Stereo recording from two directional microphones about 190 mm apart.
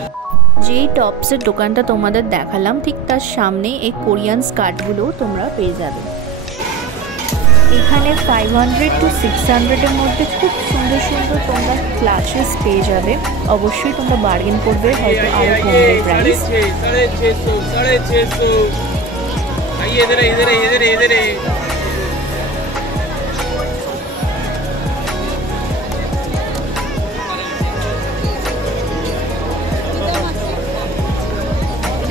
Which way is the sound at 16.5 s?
60° left (ahead or behind).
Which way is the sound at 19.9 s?
60° left (ahead or behind).